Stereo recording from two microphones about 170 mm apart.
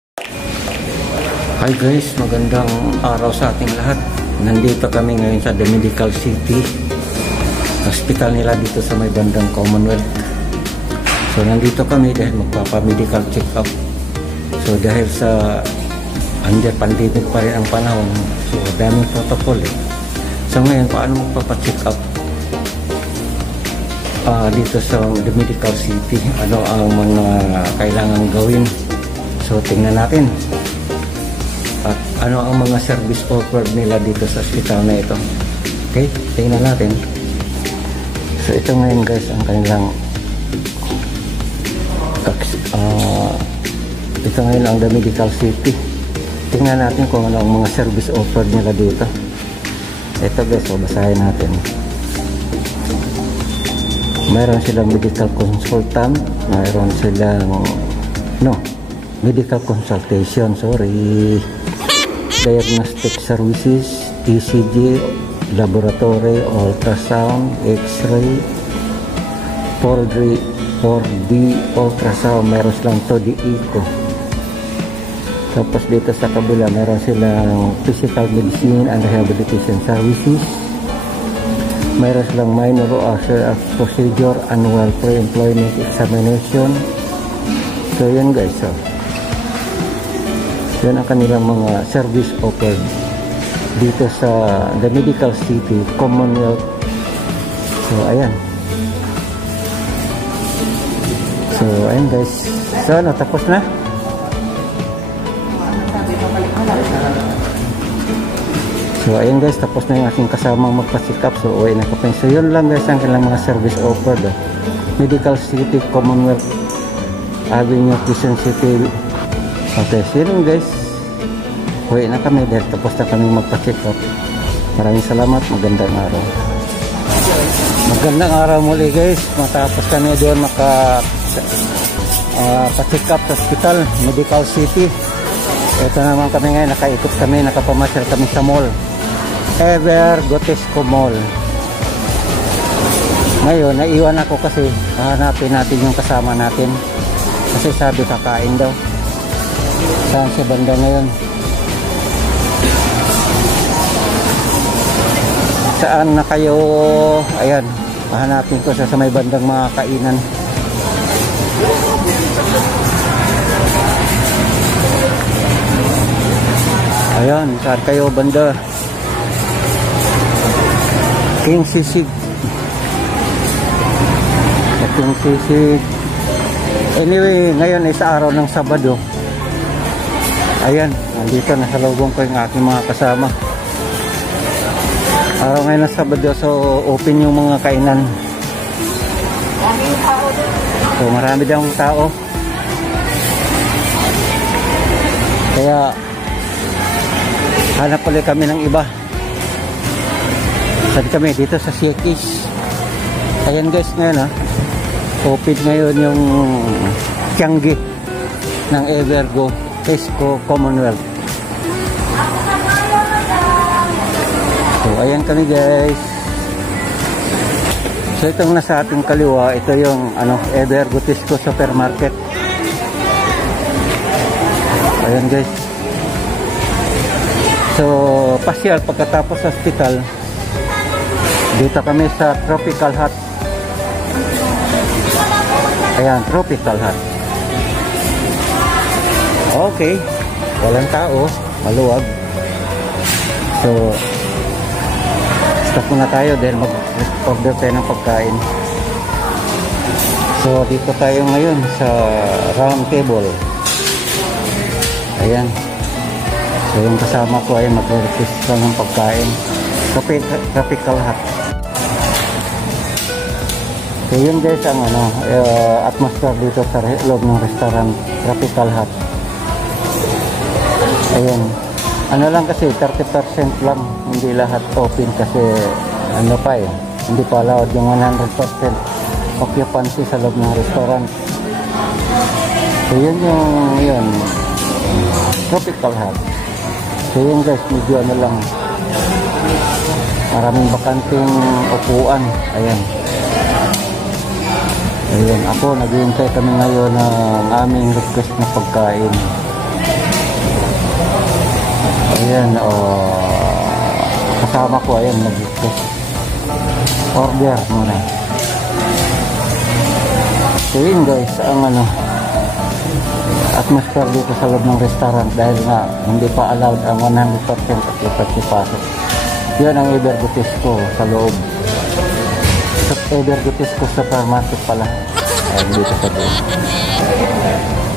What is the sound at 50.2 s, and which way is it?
Speech, centre (ahead or behind).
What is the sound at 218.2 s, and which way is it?
Speech, centre (ahead or behind).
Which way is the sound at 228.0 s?
5° right (ahead or behind).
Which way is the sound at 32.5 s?
Centre (ahead or behind).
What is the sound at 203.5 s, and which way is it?
Speech, 25° left (ahead or behind).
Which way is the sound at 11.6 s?
Centre (ahead or behind).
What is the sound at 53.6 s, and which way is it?
Speech, centre (ahead or behind).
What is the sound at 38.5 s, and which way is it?
Speech, centre (ahead or behind).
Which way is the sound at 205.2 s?
Centre (ahead or behind).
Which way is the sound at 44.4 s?
Centre (ahead or behind).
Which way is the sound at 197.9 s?
Centre (ahead or behind).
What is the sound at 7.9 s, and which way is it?
Speech, centre (ahead or behind).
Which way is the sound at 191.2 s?
Centre (ahead or behind).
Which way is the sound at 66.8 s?
Centre (ahead or behind).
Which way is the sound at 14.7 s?
Centre (ahead or behind).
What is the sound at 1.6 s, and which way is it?
Speech, centre (ahead or behind).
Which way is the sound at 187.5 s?
10° left (ahead or behind).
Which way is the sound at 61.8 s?
Centre (ahead or behind).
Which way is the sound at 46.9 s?
Centre (ahead or behind).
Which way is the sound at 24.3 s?
Centre (ahead or behind).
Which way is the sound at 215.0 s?
20° left (ahead or behind).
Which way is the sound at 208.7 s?
25° left (ahead or behind).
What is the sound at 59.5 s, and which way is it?
Speech, centre (ahead or behind).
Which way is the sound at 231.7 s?
Centre (ahead or behind).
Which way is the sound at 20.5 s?
Centre (ahead or behind).